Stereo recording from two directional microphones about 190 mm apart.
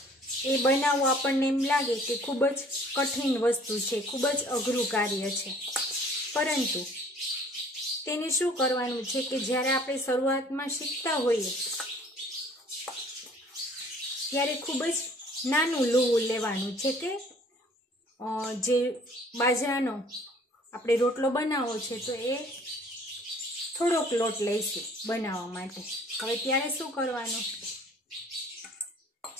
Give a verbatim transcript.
એ બનાવવું આપણને એમ લાગે કે ખૂબ જ કઠિન વસ્તુ છે, ખૂબ જ અઘરું કાર્ય છે, પરંતુ તેને શું કરવાનું છે કે જ્યારે આપણે શરૂઆતમાં શીખતા હોઈએ ત્યારે ખૂબ જ નાનું લોવું લેવાનું છે કે જે બાજરાનો આપણે રોટલો બનાવવો છે તો એ થોડોક લોટ લઈશું બનાવવા માટે. હવે ત્યારે શું કરવાનું,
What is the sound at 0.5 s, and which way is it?
A woman's voice, 5° left (ahead or behind).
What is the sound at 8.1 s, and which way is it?
A woman's voice, 15° left (ahead or behind).